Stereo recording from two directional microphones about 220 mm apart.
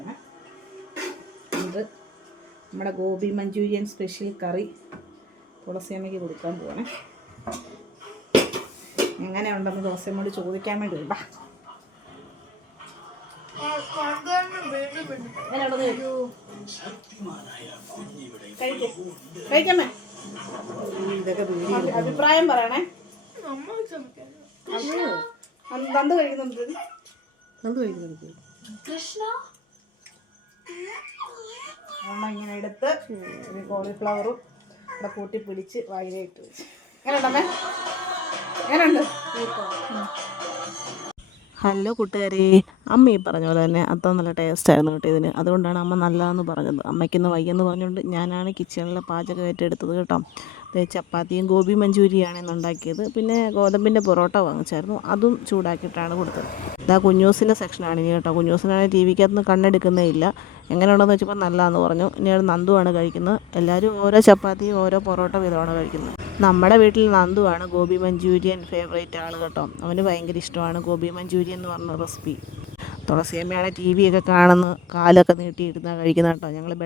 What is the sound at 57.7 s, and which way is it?
Speech, 45° left (ahead or behind).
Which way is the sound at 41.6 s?
45° left (ahead or behind).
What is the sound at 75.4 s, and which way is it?
Speech, 50° left (ahead or behind).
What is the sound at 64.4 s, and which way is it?
Speech, 50° left (ahead or behind).